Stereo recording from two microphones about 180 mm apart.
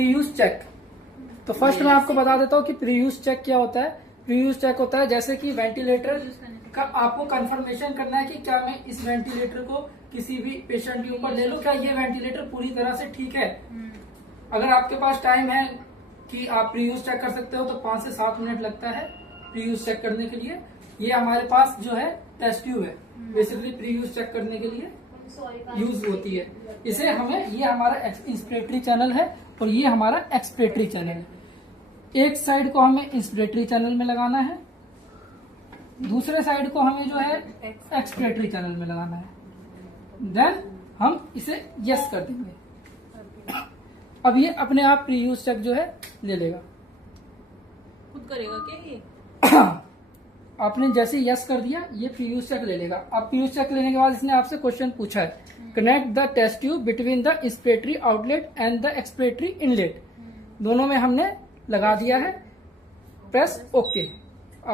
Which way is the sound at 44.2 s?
25° left (ahead or behind).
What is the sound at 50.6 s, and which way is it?
A woman's voice, 20° left (ahead or behind).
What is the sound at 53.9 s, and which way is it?
A woman's voice, 10° left (ahead or behind).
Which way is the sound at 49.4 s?
15° left (ahead or behind).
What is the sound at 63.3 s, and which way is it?
A woman's voice, 20° left (ahead or behind).